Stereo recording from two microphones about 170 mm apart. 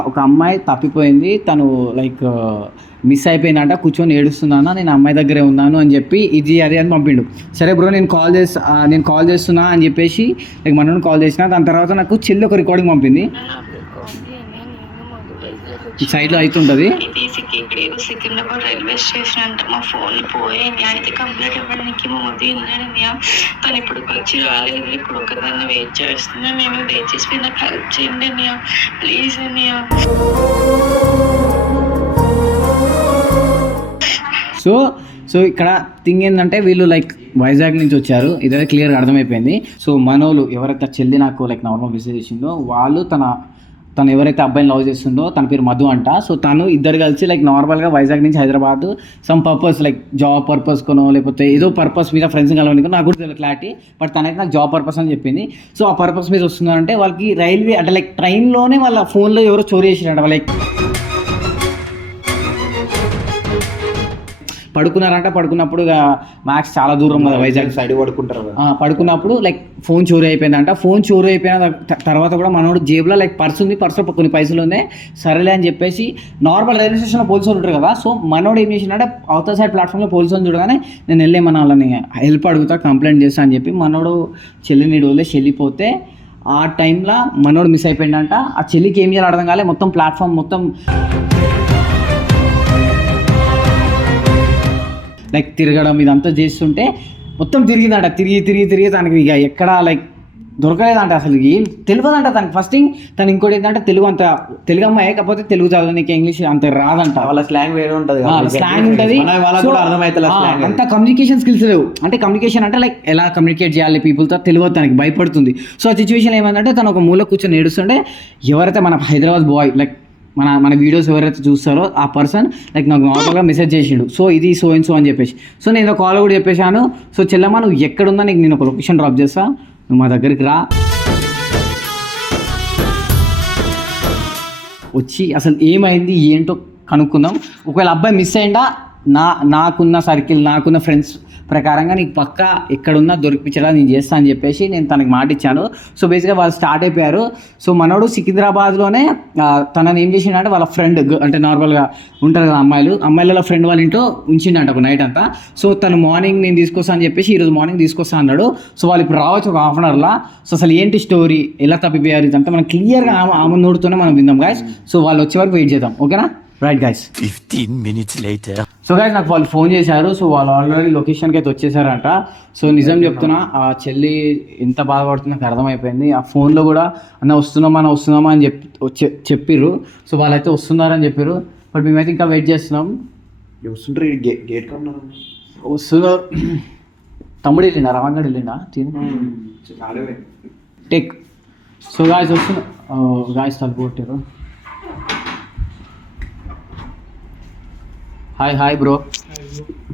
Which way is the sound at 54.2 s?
20° right (ahead or behind).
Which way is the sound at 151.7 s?
15° right (ahead or behind).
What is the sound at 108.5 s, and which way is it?
Speech, 50° right (ahead or behind).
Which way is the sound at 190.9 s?
35° right (ahead or behind).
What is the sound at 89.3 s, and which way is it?
Speech, centre (ahead or behind).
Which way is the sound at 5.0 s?
50° right (ahead or behind).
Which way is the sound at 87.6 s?
30° right (ahead or behind).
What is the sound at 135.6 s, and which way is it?
Speech, 35° right (ahead or behind).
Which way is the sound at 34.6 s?
45° right (ahead or behind).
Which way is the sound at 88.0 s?
20° right (ahead or behind).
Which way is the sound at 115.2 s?
45° right (ahead or behind).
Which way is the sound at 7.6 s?
85° right.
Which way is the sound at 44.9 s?
35° right (ahead or behind).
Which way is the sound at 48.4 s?
35° right (ahead or behind).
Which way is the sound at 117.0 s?
70° right (ahead or behind).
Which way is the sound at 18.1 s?
65° left (ahead or behind).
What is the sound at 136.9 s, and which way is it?
A man's voice, 5° right (ahead or behind).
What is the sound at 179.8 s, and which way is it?
Speech, 65° right (ahead or behind).